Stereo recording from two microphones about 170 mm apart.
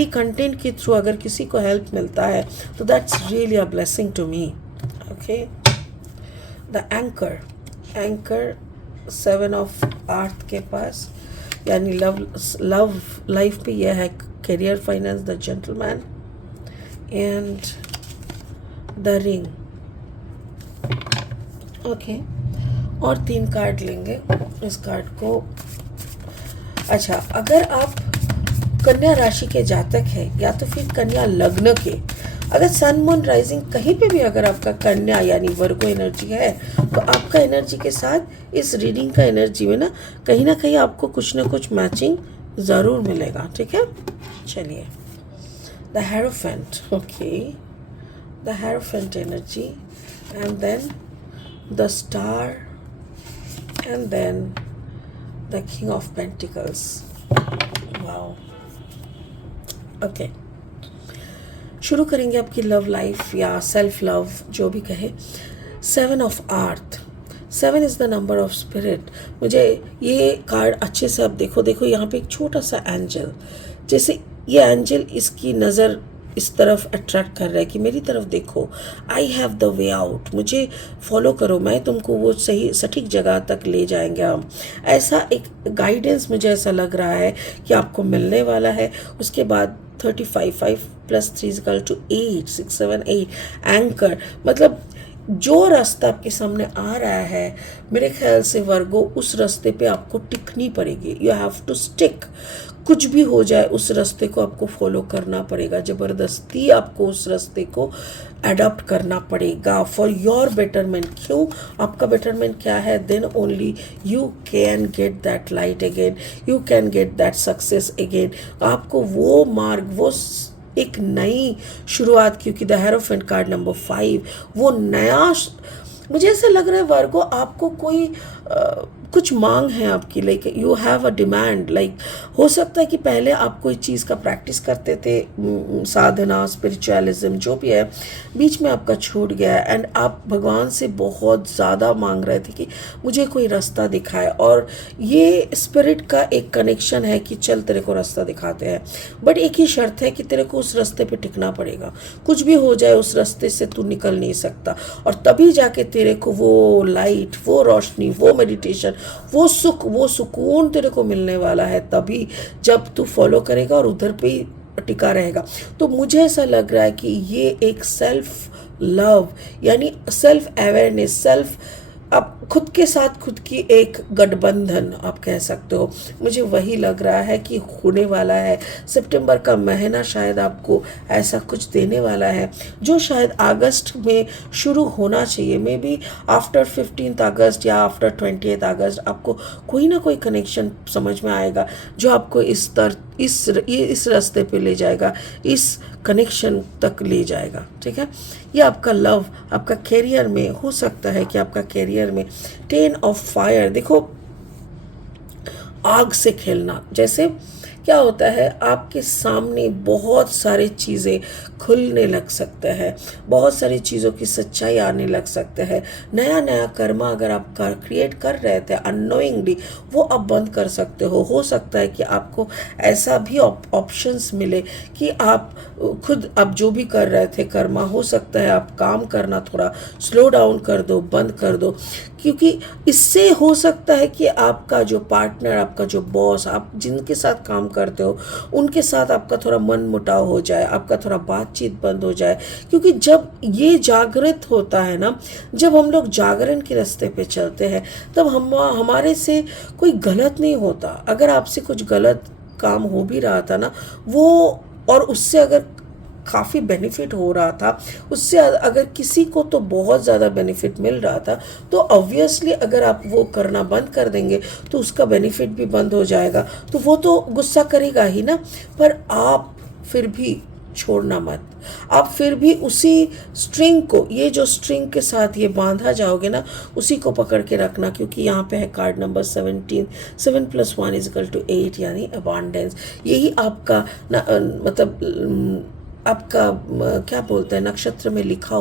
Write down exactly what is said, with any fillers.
Content के through अगर किसी को हेल्प मिलता है तो that's really a blessing to me. Okay, the anchor, anchor seven of आर्थ के पास, यानी लव लव लाइफ पे यह है, career, finance, the gentleman and the ring. Okay, और तीन कार्ड लेंगे इस कार्ड को. अच्छा, अगर आप कन्या राशि के जातक हैं या तो फिर कन्या लग्न के, अगर सन मून राइजिंग कहीं पे भी अगर आपका कन्या यानी वर्गो एनर्जी है तो आपका एनर्जी के साथ इस रीडिंग का एनर्जी में ना कहीं ना कहीं आपको कुछ ना कुछ मैचिंग ज़रूर मिलेगा. ठीक है, चलिए. The hierophant. Okay, the hierophant energy and then the star and then the king of pentacles. Wow. Okay, शुरू करेंगे आपकी लव लाइफ या सेल्फ लव, जो भी कहे. सेवन ऑफ आर्थ. Seven is the number of spirit. मुझे ये कार्ड अच्छे से आप देखो देखो यहाँ पे एक छोटा सा एंजल, जैसे ये एंजल इसकी नज़र इस तरफ अट्रैक्ट कर रहा है कि मेरी तरफ देखो, I have the way out, मुझे फॉलो करो, मैं तुमको वो सही सटीक जगह तक ले जाएंगे हम. ऐसा एक गाइडेंस मुझे ऐसा लग रहा है कि आपको मिलने वाला है. उसके बाद thirty five, five plus three equal to eight, six seven eight, anchor, मतलब जो रास्ता आपके सामने आ रहा है मेरे ख्याल से वर्गो, उस रास्ते पे आपको टिकनी पड़ेगी. You have to stick. कुछ भी हो जाए उस रास्ते को आपको फॉलो करना पड़ेगा, ज़बरदस्ती आपको उस रास्ते को अडॉप्ट करना पड़ेगा फॉर योर बेटरमेंट. क्यों? आपका बेटरमेंट क्या है? Then only you can get that light again, you can get that success again. आपको वो मार्ग, वो एक नई शुरुआत, क्योंकि the hierophant card number five, वो नया, मुझे ऐसा लग रहा है वर्गो आपको कोई आ, कुछ मांग है आपकी, like you have a demand. Like हो सकता है कि पहले आप कोई चीज़ का प्रैक्टिस करते थे, साधना, स्पिरिचुअलिज्म जो भी है, बीच में आपका छूट गया एंड आप भगवान से बहुत ज़्यादा मांग रहे थे कि मुझे कोई रास्ता दिखाए. और ये स्पिरिट का एक कनेक्शन है कि चल तेरे को रास्ता दिखाते हैं, बट एक ही शर्त है कि तेरे को उस रास्ते पे टिकना पड़ेगा. कुछ भी हो जाए उस रास्ते से तू निकल नहीं सकता, और तभी जाके तेरे को वो लाइट, वो रोशनी, वो मेडिटेशन, वो सुख, वो सुकून तेरे को मिलने वाला है, तभी जब तू फॉलो करेगा और उधर पे ही टिका रहेगा. तो मुझे ऐसा लग रहा है कि ये एक सेल्फ लव यानी सेल्फ अवेयरनेस, सेल्फ, आप खुद के साथ खुद की एक गठबंधन आप कह सकते हो, मुझे वही लग रहा है कि होने वाला है. सितंबर का महीना शायद आपको ऐसा कुछ देने वाला है जो शायद अगस्त में शुरू होना चाहिए. मे बी आफ्टर फिफ्टींथ अगस्त या आफ्टर ट्वेंटिएथ अगस्त आपको कोई ना कोई कनेक्शन समझ में आएगा जो आपको इस तर इस ये इस रास्ते पे ले जाएगा, इस कनेक्शन तक ले जाएगा. ठीक है, ये आपका लव, आपका कैरियर में हो सकता है कि आपका कैरियर में टेन ऑफ फायर, देखो आग से खेलना, जैसे क्या होता है आपके सामने बहुत सारी चीज़ें खुलने लग सकते हैं, बहुत सारी चीज़ों की सच्चाई आने लग सकते हैं. नया नया कर्मा अगर आप क्रिएट कर रहे थे अननोइंगली, वो आप बंद कर सकते हो. हो सकता है कि आपको ऐसा भी ऑप्शंस मिले कि आप खुद आप जो भी कर रहे थे कर्मा, हो सकता है आप काम करना थोड़ा स्लो डाउन कर दो, बंद कर दो, क्योंकि इससे हो सकता है कि आपका जो पार्टनर, आपका जो बॉस, आप जिनके साथ काम करते हो उनके साथ आपका थोड़ा मन मुटाव हो जाए, आपका थोड़ा बातचीत बंद हो जाए. क्योंकि जब ये जागृत होता है ना, जब हम लोग जागरण के रास्ते पे चलते हैं, तब हम हमारे से कोई गलत नहीं होता. अगर आपसे कुछ गलत काम हो भी रहा था ना, वो और उससे अगर काफ़ी बेनिफिट हो रहा था, उससे अगर किसी को तो बहुत ज़्यादा बेनिफिट मिल रहा था, तो ऑब्वियसली अगर आप वो करना बंद कर देंगे तो उसका बेनिफिट भी बंद हो जाएगा. तो वो तो गुस्सा करेगा ही ना, पर आप फिर भी छोड़ना मत. आप फिर भी उसी स्ट्रिंग को, ये जो स्ट्रिंग के साथ ये बांधा जाओगे ना, उसी को पकड़ के रखना, क्योंकि यहाँ पे है card number seventeen, seven plus one is equal to eight, यानी अबांडेंस. यही आपका न, मतलब आपका क्या बोलते हैं नक्षत्र में लिखा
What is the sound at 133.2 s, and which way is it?
Speech, 45° right (ahead or behind).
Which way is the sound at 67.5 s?
55° right (ahead or behind).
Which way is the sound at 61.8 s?
45° right (ahead or behind).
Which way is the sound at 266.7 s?
50° right (ahead or behind).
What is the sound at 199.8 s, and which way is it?
Speech, 50° right (ahead or behind).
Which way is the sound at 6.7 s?
50° right (ahead or behind).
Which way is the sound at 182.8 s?
40° right (ahead or behind).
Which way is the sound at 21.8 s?
35° right (ahead or behind).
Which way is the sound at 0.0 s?
45° right (ahead or behind).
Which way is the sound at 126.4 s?
55° right (ahead or behind).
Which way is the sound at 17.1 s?
50° right (ahead or behind).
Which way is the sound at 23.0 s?
30° right (ahead or behind).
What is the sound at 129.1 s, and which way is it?
Speech, 55° right (ahead or behind).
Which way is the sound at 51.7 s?
50° right (ahead or behind).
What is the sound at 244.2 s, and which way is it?
A woman's voice, 45° right (ahead or behind).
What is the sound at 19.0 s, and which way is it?
A woman's voice, 50° right (ahead or behind).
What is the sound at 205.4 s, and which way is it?
A woman's voice, 55° right (ahead or behind).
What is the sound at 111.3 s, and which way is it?
Speech, 50° right (ahead or behind).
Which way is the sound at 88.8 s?
45° right (ahead or behind).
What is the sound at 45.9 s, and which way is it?
Speech, 50° right (ahead or behind).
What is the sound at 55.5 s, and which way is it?
Speech, 50° right (ahead or behind).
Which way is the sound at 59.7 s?
40° right (ahead or behind).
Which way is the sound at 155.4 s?
55° right (ahead or behind).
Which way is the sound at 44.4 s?
45° right (ahead or behind).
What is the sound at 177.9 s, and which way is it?
Speech, 55° right (ahead or behind).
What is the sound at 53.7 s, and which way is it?
Speech, 50° right (ahead or behind).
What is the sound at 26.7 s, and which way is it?
A woman's voice, 50° right (ahead or behind).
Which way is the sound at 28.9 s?
50° right (ahead or behind).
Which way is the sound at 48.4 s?
50° right (ahead or behind).